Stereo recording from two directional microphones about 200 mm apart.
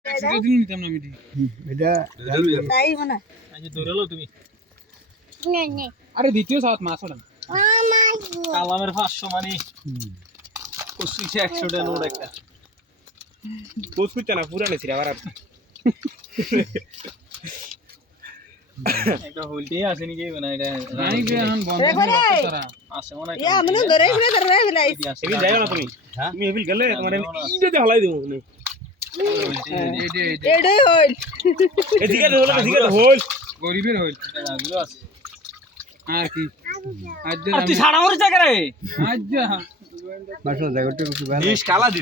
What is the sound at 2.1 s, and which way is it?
Speech, 25° right (ahead or behind).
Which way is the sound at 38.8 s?
45° right (ahead or behind).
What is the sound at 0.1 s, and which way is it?
Speech, 50° right (ahead or behind).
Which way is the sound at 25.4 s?
45° right (ahead or behind).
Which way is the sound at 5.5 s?
45° right (ahead or behind).